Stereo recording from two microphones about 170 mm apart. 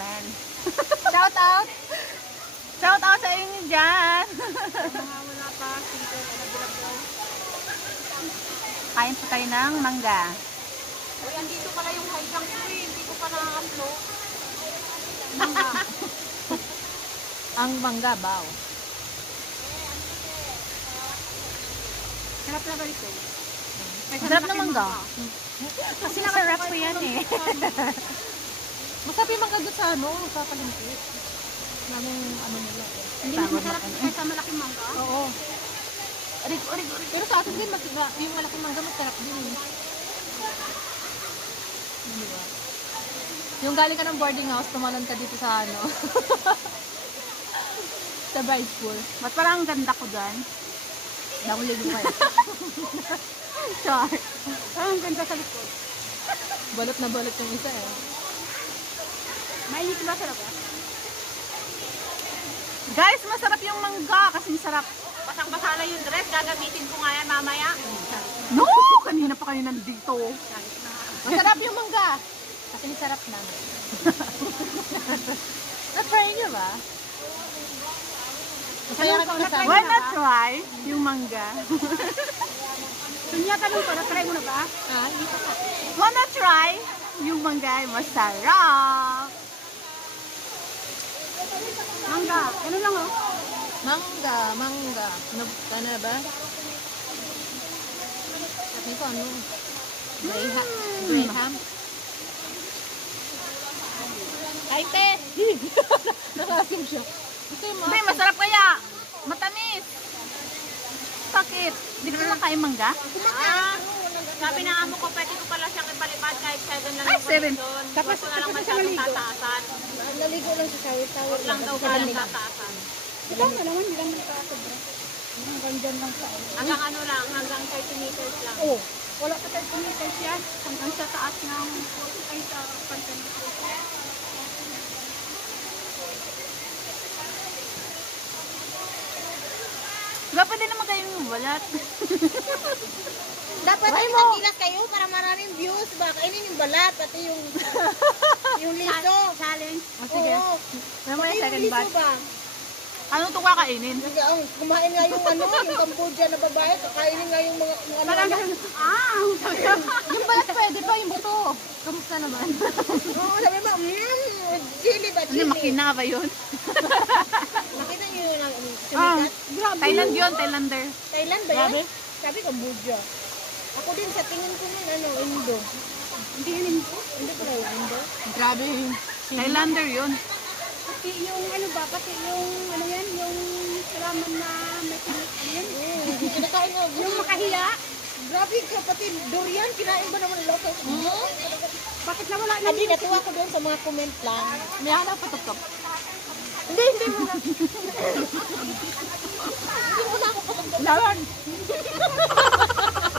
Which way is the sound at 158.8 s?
10° left (ahead or behind).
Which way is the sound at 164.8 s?
65° left (ahead or behind).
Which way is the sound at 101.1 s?
25° left (ahead or behind).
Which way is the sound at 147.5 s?
20° left (ahead or behind).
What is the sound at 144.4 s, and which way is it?
Speech, 60° left (ahead or behind).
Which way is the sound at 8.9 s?
15° right (ahead or behind).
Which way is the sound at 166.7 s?
10° right (ahead or behind).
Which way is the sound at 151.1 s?
15° left (ahead or behind).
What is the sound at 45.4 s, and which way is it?
Speech, 25° left (ahead or behind).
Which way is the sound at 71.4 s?
25° left (ahead or behind).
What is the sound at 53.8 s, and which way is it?
Speech, 10° right (ahead or behind).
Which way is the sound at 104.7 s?
35° left (ahead or behind).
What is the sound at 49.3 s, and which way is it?
Speech, 10° right (ahead or behind).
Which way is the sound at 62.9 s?
10° right (ahead or behind).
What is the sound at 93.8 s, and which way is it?
Speech, 25° left (ahead or behind).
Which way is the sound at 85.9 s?
15° right (ahead or behind).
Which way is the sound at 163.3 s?
65° left (ahead or behind).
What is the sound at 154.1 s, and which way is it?
Speech, 65° left (ahead or behind).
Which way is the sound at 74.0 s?
10° right (ahead or behind).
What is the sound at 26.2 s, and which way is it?
Speech, 15° left (ahead or behind).